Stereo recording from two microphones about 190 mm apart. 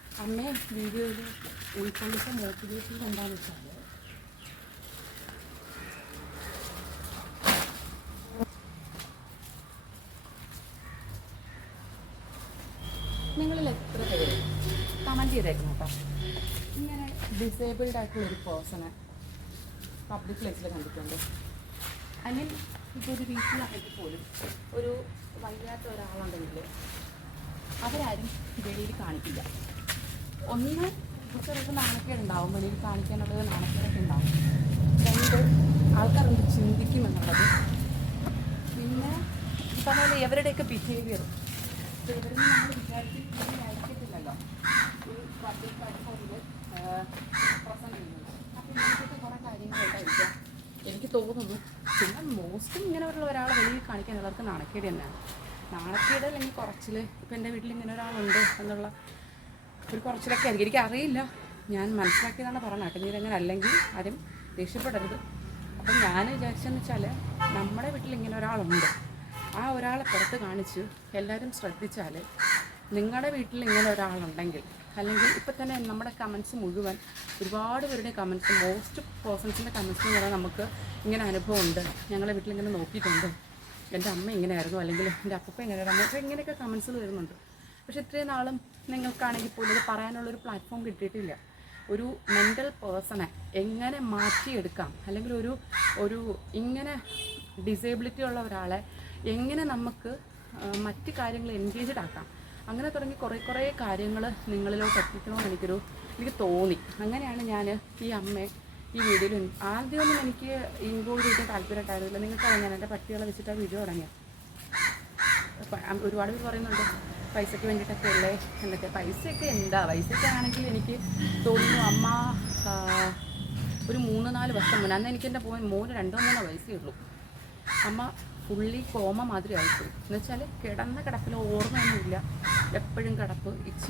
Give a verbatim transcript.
അമ്മ വീഡിയോയിൽ ഉൾക്കൊള്ളിച്ച മോട്ടിവേഷൻ എന്താണെന്ന് വെച്ചാൽ നിങ്ങളിൽ എത്ര പേര് കമൻറ്റ് ചെയ്തേക്കുന്നു കേട്ടോ, ഇങ്ങനെ ഡിസേബിൾഡ് ആയിട്ടുള്ള ഒരു പേഴ്സണെ പബ്ലിക് പ്ലേസിൽ കണ്ടിട്ടുണ്ട്. ഐ മീൻ ഇപ്പോൾ ഒരു വീട്ടിലാണെങ്കിൽ പോലും ഒരു വയ്യാത്ത ഒരാളുണ്ടെങ്കിൽ അവരാരും വെളിയിൽ കാണിക്കില്ല. ഒന്ന് ചെറുപ്പം നാണക്കേടുണ്ടാവും, വെളിയിൽ കാണിക്കാനുള്ളത് നാണക്കേടൊക്കെ ഉണ്ടാവും. രണ്ട്, ആൾക്കാർ എന്ത് ചിന്തിക്കുമെന്നുള്ളത്. പിന്നെ ഈ പറഞ്ഞ പോലെ ഇവരുടെയൊക്കെ ബിഹേവിയർ ഇവരിൽ നമ്മൾ വിചാരിച്ചിട്ട് ആയിരിക്കത്തില്ലല്ലോ ഈ പബ്ലിക് പ്ലാറ്റ്ഫോമിൽ പ്രസൻറ്റ് ചെയ്യുന്നത്. അപ്പോൾ ഇതിനൊക്കെ കുറേ കാര്യങ്ങളുണ്ടായിരിക്കാം എനിക്ക് തോന്നുന്നു. പിന്നെ മോസ്റ്റും ഇങ്ങനെയുള്ള ഒരാളെ വെളിയിൽ കാണിക്കാനുള്ളവർക്ക് നാണക്കേട് തന്നെയാണ്. നാണക്കേട് അല്ലെങ്കിൽ കുറച്ചിൽ ഇപ്പം എൻ്റെ വീട്ടിൽ ഇങ്ങനെ ഒരാളുണ്ട് എന്നുള്ള ഒരു കുറച്ചിലൊക്കെ ആയിരിക്കും. എനിക്കറിയില്ല, ഞാൻ മനസ്സിലാക്കിയതാണ് പറഞ്ഞത് കേട്ടോ. ഇതെങ്ങനെ അല്ലെങ്കിൽ ആരും ദേഷ്യപ്പെടരുത്. അപ്പം ഞാൻ വിചാരിച്ചെന്ന് വെച്ചാൽ നമ്മുടെ വീട്ടിൽ ഇങ്ങനെ ഒരാളുണ്ട്, ആ ഒരാളെ പുറത്ത് കാണിച്ച് എല്ലാവരും ശ്രദ്ധിച്ചാൽ നിങ്ങളുടെ വീട്ടിൽ ഇങ്ങനെ ഒരാളുണ്ടെങ്കിൽ, അല്ലെങ്കിൽ ഇപ്പം തന്നെ നമ്മുടെ കമൻസ് മുഴുവൻ ഒരുപാട് പേരുടെ കമൻസ്, മോസ്റ്റ് പേഴ്സൺസിൻ്റെ കമൻസ് എന്ന് പറഞ്ഞാൽ നമുക്ക് ഇങ്ങനെ അനുഭവമുണ്ട്, ഞങ്ങളുടെ വീട്ടിൽ ഇങ്ങനെ നോക്കിയിട്ടുണ്ട്, എൻ്റെ അമ്മ ഇങ്ങനെയായിരുന്നു, അല്ലെങ്കിൽ എൻ്റെ അപ്പൂപ്പ ഇങ്ങനെയായിരുന്നു, അപ്പോൾ ഇങ്ങനെയൊക്കെ കമൻസ് വരുന്നുണ്ട്. പക്ഷേ ഇത്രയും നാളും നിങ്ങൾക്കാണെങ്കിൽ പോലും ഇത് പറയാനുള്ളൊരു പ്ലാറ്റ്ഫോം കിട്ടിയിട്ടില്ല. ഒരു മെൻ്റൽ പേഴ്സണെ എങ്ങനെ മാറ്റിയെടുക്കാം, അല്ലെങ്കിൽ ഒരു ഒരു ഇങ്ങനെ ഡിസേബിലിറ്റി ഉള്ള ഒരാളെ എങ്ങനെ നമുക്ക് മറ്റ് കാര്യങ്ങൾ എൻഗേജ്ഡ് ആക്കാം, അങ്ങനെ തുടങ്ങി കുറേ കുറേ കാര്യങ്ങൾ നിങ്ങളിലോട്ട് എത്തിക്കണമെന്ന് എനിക്കൊരു എനിക്ക് തോന്നി. അങ്ങനെയാണ് ഞാൻ ഈ അമ്മയെ ഈ വീഡിയോയിൽ ആദ്യമൊന്നും എനിക്ക് ഇൻവോൾവ് ചെയ്യാൻ താല്പര്യമായിട്ടായിരുന്നില്ല. നിങ്ങൾക്കറിയാം, ഞാൻ എൻ്റെ പട്ടികളെ വെച്ചിട്ട് ആ വീഡിയോ തുടങ്ങിയത്. ഒരുപാട് പേര് പറയുന്നുണ്ട് പൈസയ്ക്ക് വേണ്ടിയിട്ടൊക്കെ അല്ലേ എന്നൊക്കെ. പൈസയൊക്കെ എന്താ, പൈസയൊക്കെ ആണെങ്കിൽ എനിക്ക് തോന്നുന്നു അമ്മ ഒരു മൂന്ന് നാല് വർഷം മുന്നേ, അന്ന് എനിക്ക് എൻ്റെ പോയി മോന് രണ്ടോ മൂന്നോ വയസ്സേ ഉള്ളൂ, അമ്മ ഫുള്ളി കോമ മാതിരി ആയിപ്പോയി. എന്ന് വെച്ചാൽ കിടന്ന കിടപ്പിൽ ഓർമ്മയൊന്നുമില്ല, എപ്പോഴും കിടപ്പ്, ഇച്ചി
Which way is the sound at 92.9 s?
5° right (ahead or behind).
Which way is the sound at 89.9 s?
10° right (ahead or behind).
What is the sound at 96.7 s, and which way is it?
Speech, 5° right (ahead or behind).